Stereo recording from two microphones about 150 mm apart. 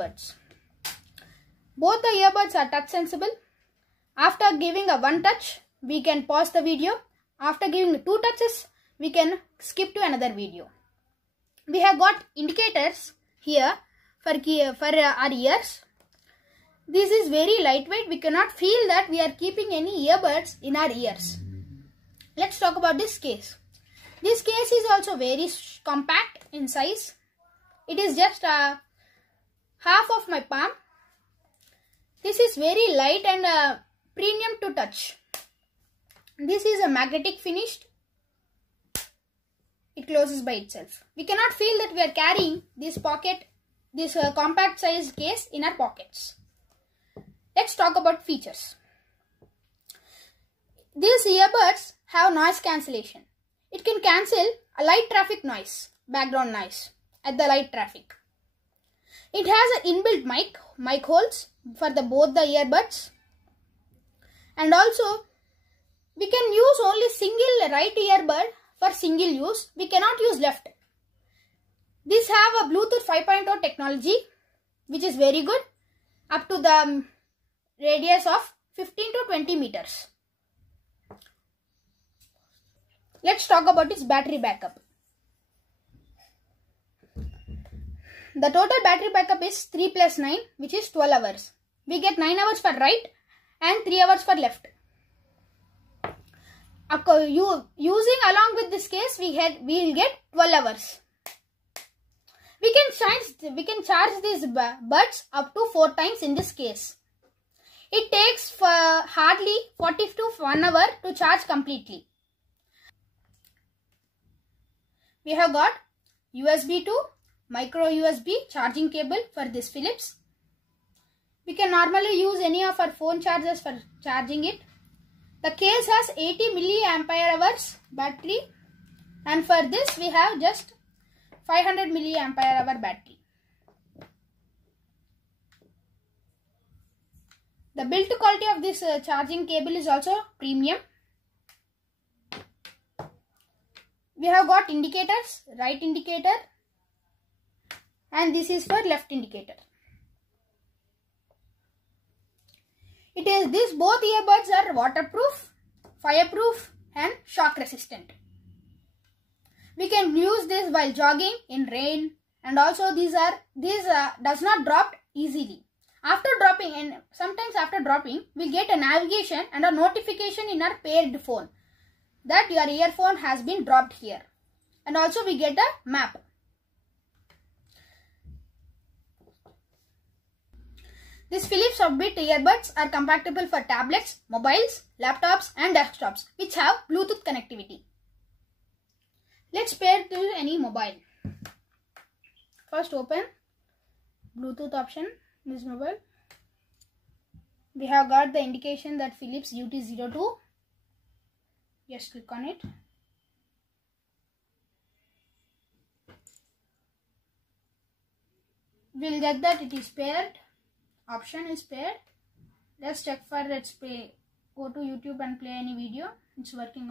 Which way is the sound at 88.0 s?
20° right (ahead or behind).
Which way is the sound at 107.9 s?
10° right (ahead or behind).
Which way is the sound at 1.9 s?
Centre (ahead or behind).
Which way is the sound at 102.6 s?
10° right (ahead or behind).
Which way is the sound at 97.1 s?
10° right (ahead or behind).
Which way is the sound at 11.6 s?
Centre (ahead or behind).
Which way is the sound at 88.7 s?
15° right (ahead or behind).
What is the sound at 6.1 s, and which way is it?
A woman's voice, 10° right (ahead or behind).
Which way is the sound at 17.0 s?
5° right (ahead or behind).